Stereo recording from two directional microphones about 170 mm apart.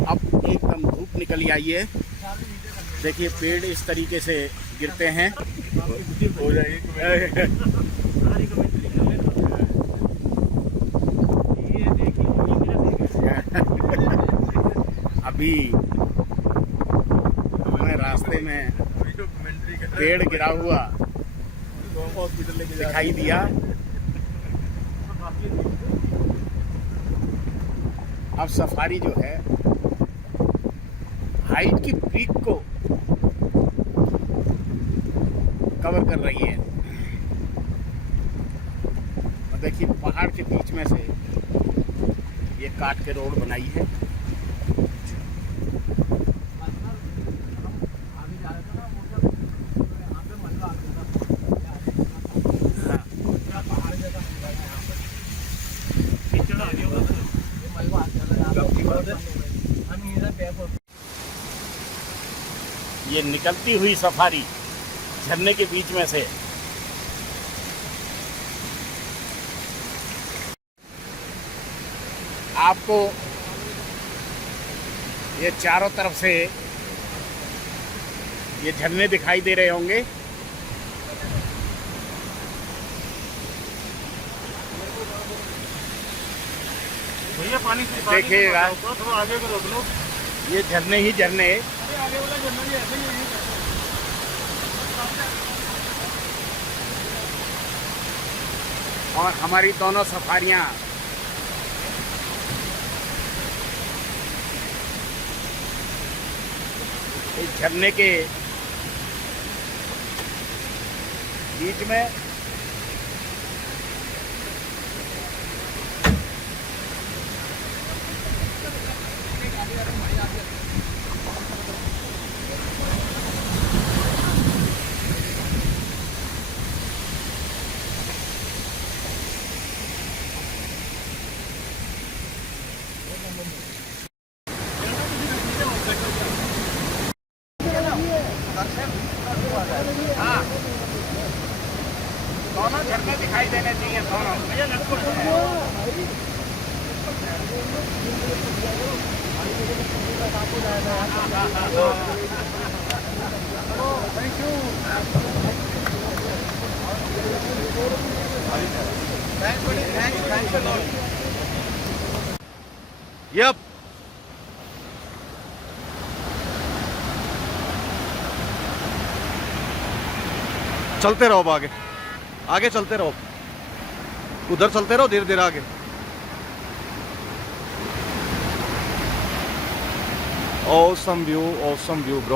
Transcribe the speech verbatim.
अब एकदम धूप निकली आई है, देखिए पेड़ इस तरीके से गिरते हैं। हो जाएगी अभी हमें रास्ते में पेड़ गिरा हुआ दिखाई दिया। अब सफारी जो है हाइट की पीक को कवर कर रही है। और देखिए पहाड़ के बीच में से ये काट के रोड बनाई है। ये निकलती हुई सफारी झरने के बीच में से आपको ये चारों तरफ से ये झरने दिखाई दे रहे होंगे। भैया पानी देखिएगा, थोड़ा आगे को रोक लो। ये झरने ही झरने आगे वाला झरना भी ऐसे ही है। और हमारी दोनों सफारियां इस झरने के बीच में हाँ दोनों झरने दिखाई देने चाहिए दोनों। यप चलते रहो, आगे आगे चलते रहो, उधर चलते रहो, धीरे धीरे आगे। Awesome view, awesome view bro.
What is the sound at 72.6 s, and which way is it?
Speech, centre (ahead or behind).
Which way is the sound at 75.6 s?
5° left (ahead or behind).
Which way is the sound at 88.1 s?
10° left (ahead or behind).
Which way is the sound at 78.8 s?
5° left (ahead or behind).